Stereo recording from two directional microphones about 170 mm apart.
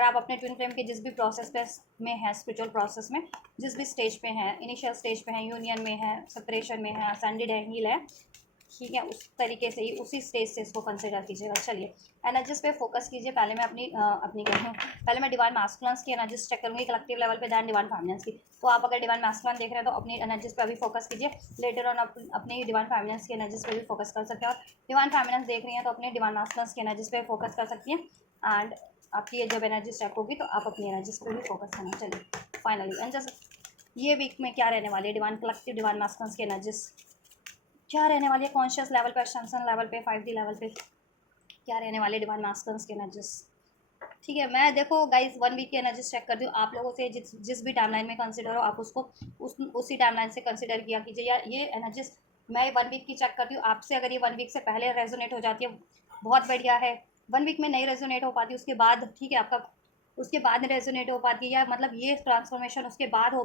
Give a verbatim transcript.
आप अपने twin flame के जिस भी प्रोसेस पे में है, स्पिरिचुअल प्रोसेस में जिस भी स्टेज पे हैं, इनिशियल स्टेज पे हैं, यूनियन में है, सेपरेशन में है, असेंडेड है, हील है, ठीक है, उस तरीके से ही उसी स्टेज से इसको कंसिडर कीजिएगा। चलिए एनर्जीज पे फोकस कीजिए। पहले मैं अपनी आ, अपनी कह रही हूँ पहले मैं डिवाइन मास्कुलिन्स की एनर्जीज चेक करूँगी कलेक्टिव लेवल पे, दैन डिवाइन फेमिनिन्स की। तो आप अगर डिवाइन मास्कुलिन देख रहे हैं तो अपनी एनर्जीज पे अभी फोकस कीजिए, लेटर ऑन अप, अपनी डिवाइन फेमिनिन्स की एनर्जीज पे भी फोकस कर सकते हैं। और डिवाइन फेमिनिन्स देख रही हैं तो अपने डिवाइन मास्कुलिन्स की एनर्जीज पे फोकस कर सकती हैं। एंड आपकी ये जब एनर्जी चेक होगी तो आप अपनी एनर्जीज पे भी फोकस करना। चलिए फाइनली एंड जस्ट ये वीक में क्या रहने वाली है, डिवाइन कलेक्टिव डिवाइन मास्कुलिन्स की एनर्जीज क्या रहने वाली है, कॉन्शियस लेवल पे, असेंशन लेवल पे, फाइव डी लेवल पे क्या रहने वाले डिवाइन मास्कुलिन्स की एनर्जीज। ठीक है, मैं देखो गाइस वन वीक की एनर्जीज चेक करती हूँ। आप लोगों से जिस जिस भी टाइमलाइन में कंसिडर हो आप उसको उस उसी टाइमलाइन से कंसिडर किया कीजिए। या ये एनर्जीज मैं वन वीक की चेक करती हूँ, आपसे अगर ये वन वीक से पहले रेजोनेट हो जाती है बहुत बढ़िया है, वन वीक में नहीं रेजोनेट हो पाती उसके बाद, ठीक है, आपका उसके बाद रेजोनेट हो पाती है, या मतलब ये ट्रांसफॉर्मेशन उसके बाद हो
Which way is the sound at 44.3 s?
45° left (ahead or behind).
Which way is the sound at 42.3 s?
35° left (ahead or behind).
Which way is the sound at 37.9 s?
40° left (ahead or behind).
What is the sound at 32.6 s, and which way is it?
A woman's voice, 30° left (ahead or behind).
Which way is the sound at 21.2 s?
35° left (ahead or behind).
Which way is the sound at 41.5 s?
45° left (ahead or behind).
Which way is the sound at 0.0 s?
35° left (ahead or behind).